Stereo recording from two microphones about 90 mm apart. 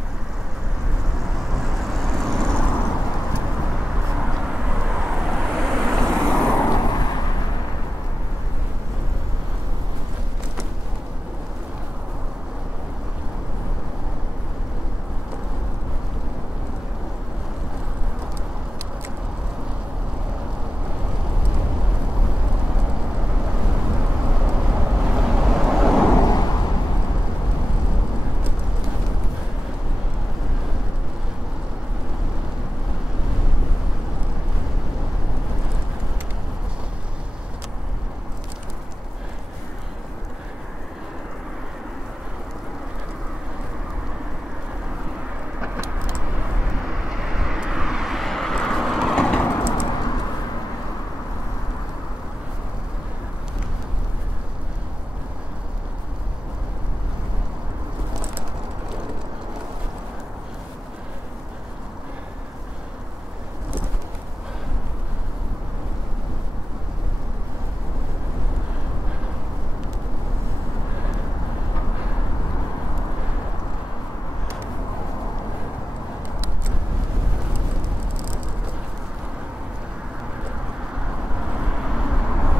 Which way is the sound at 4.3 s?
10° right (ahead or behind).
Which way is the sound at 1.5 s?
Centre (ahead or behind).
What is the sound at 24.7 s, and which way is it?
Vehicle, 5° right (ahead or behind).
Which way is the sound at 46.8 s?
5° right (ahead or behind).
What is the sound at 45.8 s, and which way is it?
Vehicle, 25° right (ahead or behind).